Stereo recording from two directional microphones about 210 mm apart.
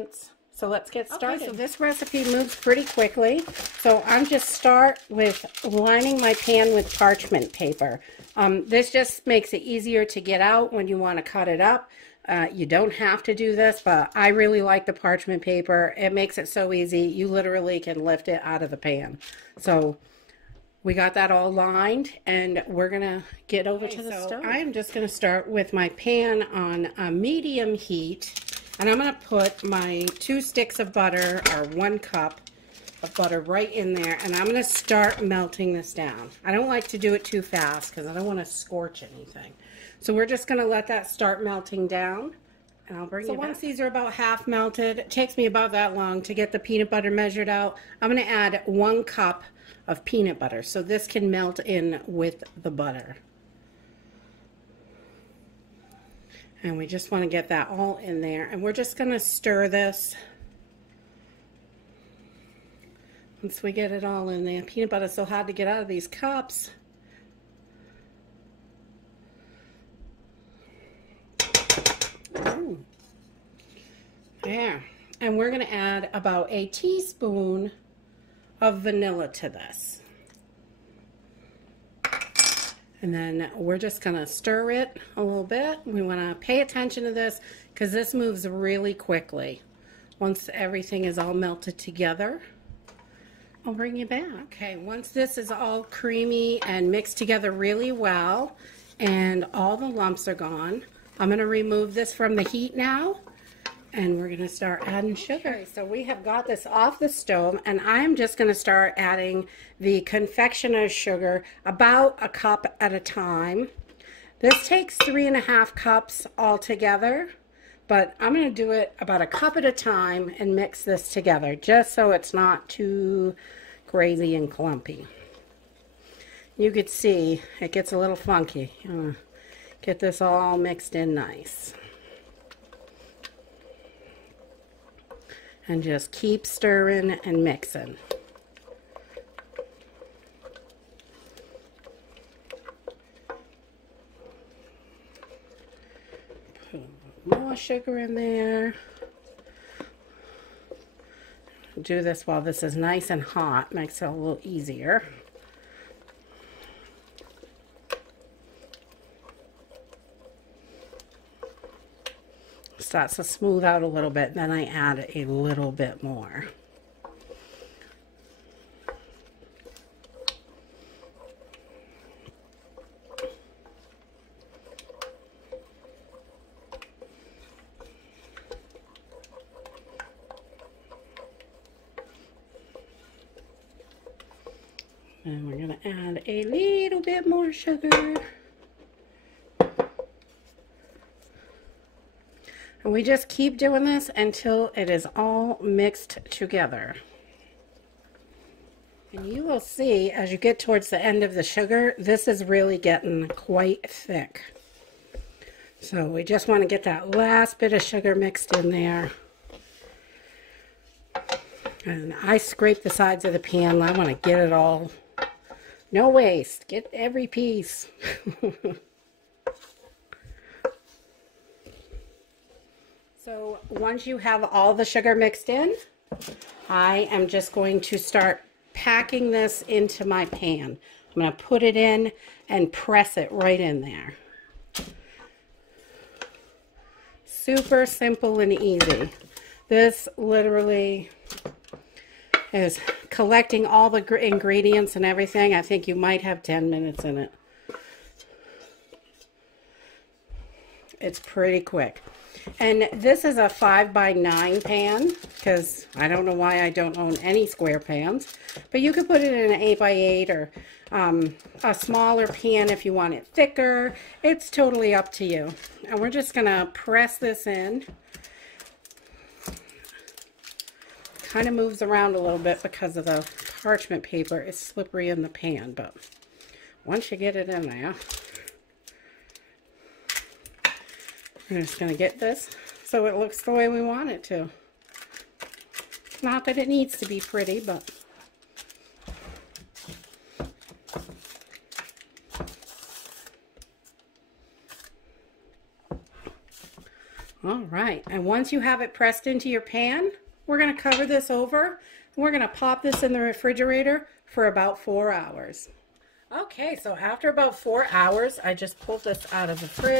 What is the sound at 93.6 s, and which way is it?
A woman's voice, 40° right (ahead or behind).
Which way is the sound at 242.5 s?
45° left (ahead or behind).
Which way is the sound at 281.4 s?
55° left (ahead or behind).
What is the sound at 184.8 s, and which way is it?
Speech, 45° left (ahead or behind).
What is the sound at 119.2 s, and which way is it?
Speech, 50° left (ahead or behind).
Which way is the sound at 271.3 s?
55° left (ahead or behind).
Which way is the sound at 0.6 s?
30° left (ahead or behind).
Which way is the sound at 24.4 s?
45° right (ahead or behind).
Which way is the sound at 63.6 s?
50° right (ahead or behind).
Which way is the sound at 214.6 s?
50° left (ahead or behind).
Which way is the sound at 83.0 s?
45° right (ahead or behind).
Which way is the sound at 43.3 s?
40° right (ahead or behind).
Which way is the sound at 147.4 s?
50° left (ahead or behind).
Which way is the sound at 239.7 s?
45° left (ahead or behind).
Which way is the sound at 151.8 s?
45° left (ahead or behind).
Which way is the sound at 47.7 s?
50° right (ahead or behind).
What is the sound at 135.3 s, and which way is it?
Speech, 50° left (ahead or behind).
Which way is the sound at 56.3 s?
50° right (ahead or behind).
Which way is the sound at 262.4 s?
55° left (ahead or behind).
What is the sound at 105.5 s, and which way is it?
Speech, 50° left (ahead or behind).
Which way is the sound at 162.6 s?
50° left (ahead or behind).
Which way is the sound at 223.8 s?
55° left (ahead or behind).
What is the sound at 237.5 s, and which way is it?
Speech, 50° left (ahead or behind).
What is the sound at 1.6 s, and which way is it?
Speech, 50° left (ahead or behind).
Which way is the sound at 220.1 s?
55° left (ahead or behind).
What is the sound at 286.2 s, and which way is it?
Speech, 55° left (ahead or behind).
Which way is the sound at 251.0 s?
55° left (ahead or behind).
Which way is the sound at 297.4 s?
50° left (ahead or behind).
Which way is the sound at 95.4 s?
45° right (ahead or behind).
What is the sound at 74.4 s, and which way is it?
A woman's voice, 50° right (ahead or behind).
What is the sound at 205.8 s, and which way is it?
Speech, 50° left (ahead or behind).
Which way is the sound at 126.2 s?
50° left (ahead or behind).